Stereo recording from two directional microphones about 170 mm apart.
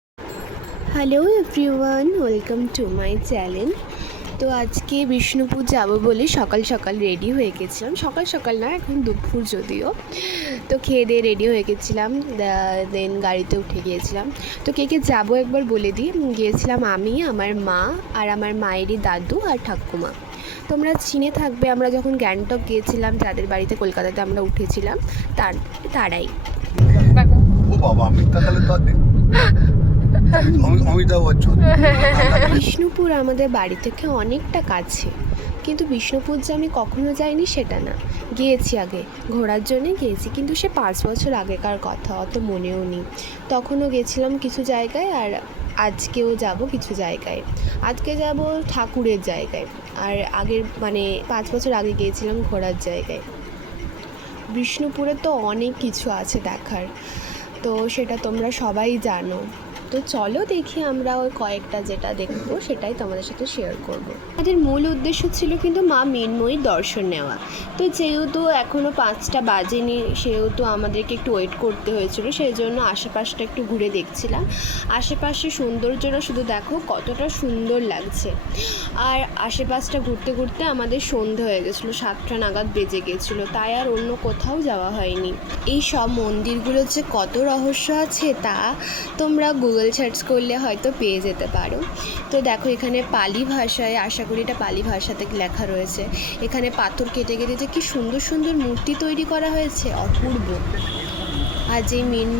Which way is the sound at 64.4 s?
40° left (ahead or behind).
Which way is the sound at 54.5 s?
40° right (ahead or behind).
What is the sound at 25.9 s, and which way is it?
Speech, 80° right.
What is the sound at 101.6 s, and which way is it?
A woman's voice, 55° left (ahead or behind).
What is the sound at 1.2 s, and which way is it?
Speech, 45° right (ahead or behind).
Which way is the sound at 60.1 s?
35° right (ahead or behind).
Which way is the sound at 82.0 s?
40° left (ahead or behind).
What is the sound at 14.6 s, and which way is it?
Speech, 55° right (ahead or behind).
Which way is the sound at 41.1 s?
50° right (ahead or behind).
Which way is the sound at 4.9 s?
80° right.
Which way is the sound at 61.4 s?
35° right (ahead or behind).